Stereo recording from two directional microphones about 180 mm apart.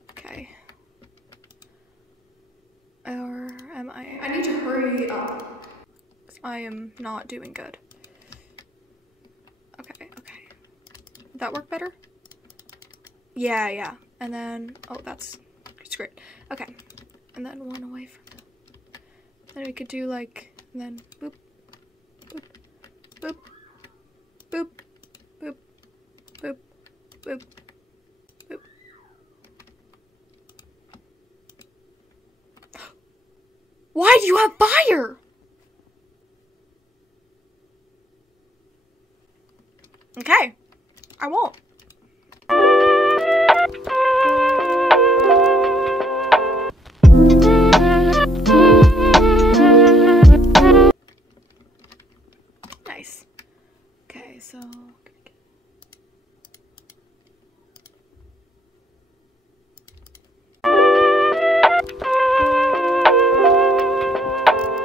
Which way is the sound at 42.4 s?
Centre (ahead or behind).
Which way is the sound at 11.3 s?
5° right (ahead or behind).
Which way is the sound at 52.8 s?
10° right (ahead or behind).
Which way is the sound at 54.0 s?
5° right (ahead or behind).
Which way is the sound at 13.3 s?
10° right (ahead or behind).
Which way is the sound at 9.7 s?
5° right (ahead or behind).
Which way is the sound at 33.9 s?
10° right (ahead or behind).